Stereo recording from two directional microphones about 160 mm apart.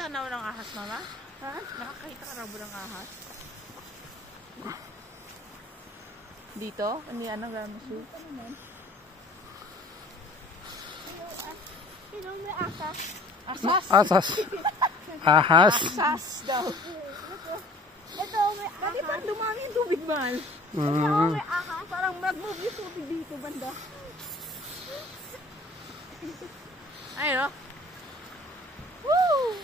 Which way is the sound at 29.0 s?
20° right (ahead or behind).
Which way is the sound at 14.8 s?
30° right (ahead or behind).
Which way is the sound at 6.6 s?
20° right (ahead or behind).